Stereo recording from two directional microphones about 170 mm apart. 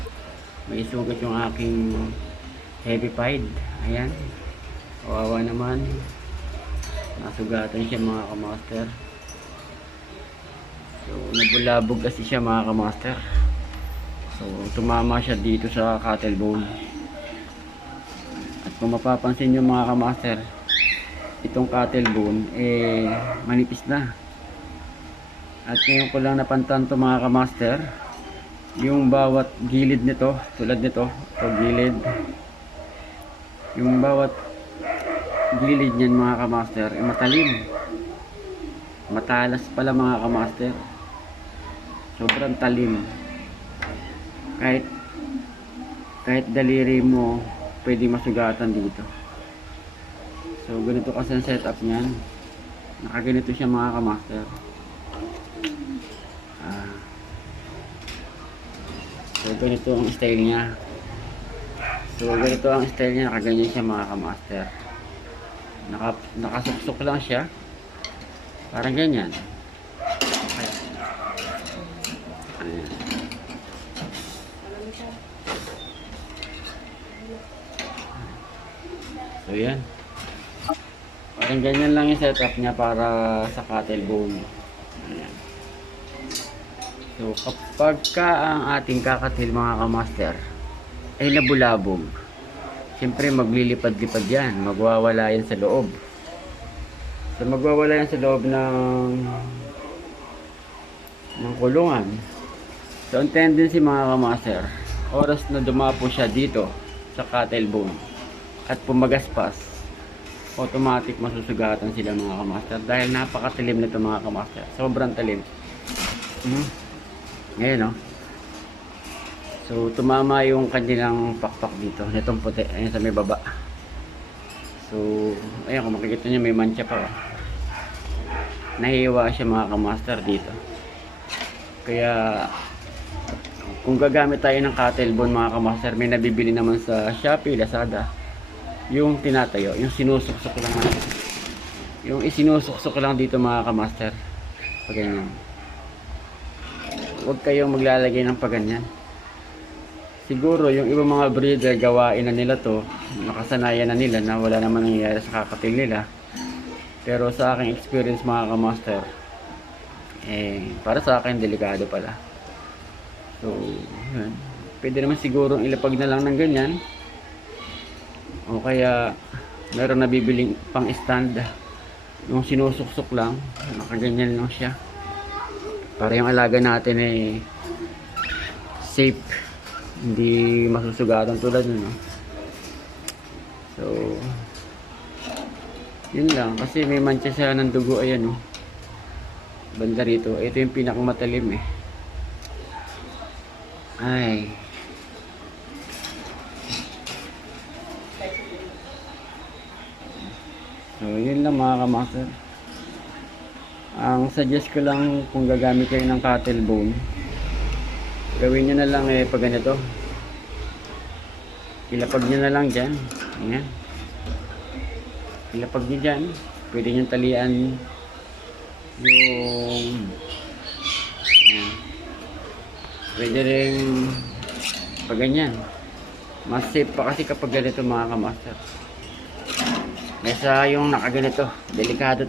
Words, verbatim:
May sugat yung aking heavy pied. Ayan. Kawawa naman. Nasugatan siya mga kamaster. So nabulabog kasi siya mga kamaster. So tumama siya dito sa cattle bone. At kung mapapansin nyo mga kamaster, itong cattle bone eh manipis na. At ngayon ko lang napantan to mga kamaster, yung bawat gilid nito, tulad nito, ito gilid, yung bawat gilid niyan mga kamaster eh matalim, matalas pala mga kamaster, sobrang talim. Kahit kahit daliri mo pwede masugatan dito. So ganito kasi ang setup niyan. Nakaganito siya mga kamaster. Ah. So ganito ang style niya. So ganito ang style niya, nakaganyan siya mga kamaster. Naka, nakasuksok lang siya. Parang ganyan. Ayan. So yan. Parang ganyan lang yung setup niya para sa cattle bone. Ayan. So kapag ka ang ating kakatil mga kamaster ay nabulabog, siyempre maglilipad-lipad yan, magwawala yan sa loob. So magwawala yan sa loob ng ng kulungan. So ang tendency mga kamaster, oras na dumapo siya dito sa cattle bone at pumagaspas, automatic masusugatan sila mga kamaster dahil napakatilim nito mga kamaster, sobrang talim. hmm. Ngayon no, so tumama yung kanilang pakpak dito, nitong puti, ayun sa may baba. So ayun, kung makikita nyo may mancha pa, oh. Nahiwa siya mga kamaster dito. Kaya kung gagamit tayo ng cattle bone mga kamaster, may nabibili naman sa Shopee, Lazada, yung tinatayo, yung sinusuksok lang, yung isinusuksok lang dito mga kamaster, pag ganyan. Huwag kayong maglalagay ng paganyan. Siguro yung ibang mga breeder gawain na nila to, nakasanayan na nila na wala naman nangyayari sa kakatil nila. Pero sa aking experience mga kamaster, eh para sa akin delikado pala. So yun, pwede naman siguro ilapag na lang ng ganyan, o kaya meron nabibiling pang stand, yung sinusuksok lang, nakaganyan lang siya para yung alaga natin ay safe, hindi masusugatan tulad nun, no? So yun lang, kasi may mancha siya ng dugo, ayan, no? Banda rito, ito yung pinakamatalim eh. Ay, so yun lang mga kamaster. Ang suggest ko lang kung gagamit kayo ng cattle bone, gawin nyo na lang eh pag ganito, ilapag nyo na lang dyan. Ayan, ilapag nyo dyan, pwede nyo talian yung, ayan, pwede rin pag ganyan. Mas safe pa kasi kapag ganito mga kamaster, kaysa yung nakaganito, delikado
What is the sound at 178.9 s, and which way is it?
Speech, 20° left (ahead or behind).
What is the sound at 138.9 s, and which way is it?
Speech, 5° left (ahead or behind).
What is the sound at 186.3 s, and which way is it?
Speech, 10° left (ahead or behind).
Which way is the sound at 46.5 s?
10° left (ahead or behind).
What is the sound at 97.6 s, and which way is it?
Speech, 5° left (ahead or behind).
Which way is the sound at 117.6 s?
20° left (ahead or behind).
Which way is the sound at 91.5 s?
15° left (ahead or behind).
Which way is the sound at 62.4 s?
15° left (ahead or behind).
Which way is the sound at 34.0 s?
5° left (ahead or behind).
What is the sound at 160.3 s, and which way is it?
Speech, 5° left (ahead or behind).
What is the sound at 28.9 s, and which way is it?
Speech, 10° left (ahead or behind).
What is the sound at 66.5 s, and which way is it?
Speech, 5° left (ahead or behind).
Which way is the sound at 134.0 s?
5° left (ahead or behind).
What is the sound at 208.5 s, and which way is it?
Speech, 15° left (ahead or behind).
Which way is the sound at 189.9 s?
10° left (ahead or behind).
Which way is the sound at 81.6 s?
5° left (ahead or behind).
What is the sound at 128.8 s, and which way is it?
Speech, 10° left (ahead or behind).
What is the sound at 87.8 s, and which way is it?
Speech, 5° left (ahead or behind).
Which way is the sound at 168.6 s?
5° left (ahead or behind).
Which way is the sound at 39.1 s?
5° left (ahead or behind).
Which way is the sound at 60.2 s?
40° left (ahead or behind).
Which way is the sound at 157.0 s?
5° left (ahead or behind).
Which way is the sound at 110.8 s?
5° left (ahead or behind).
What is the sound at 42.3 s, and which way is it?
A man's voice, 5° left (ahead or behind).